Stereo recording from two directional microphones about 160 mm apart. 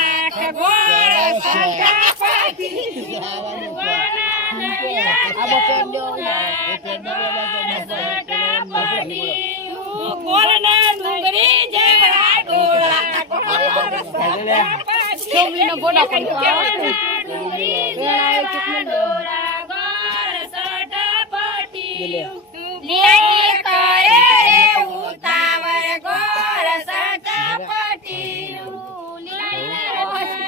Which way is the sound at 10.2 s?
40° right (ahead or behind).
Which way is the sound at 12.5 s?
40° right (ahead or behind).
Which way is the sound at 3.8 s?
15° right (ahead or behind).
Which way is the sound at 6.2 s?
20° right (ahead or behind).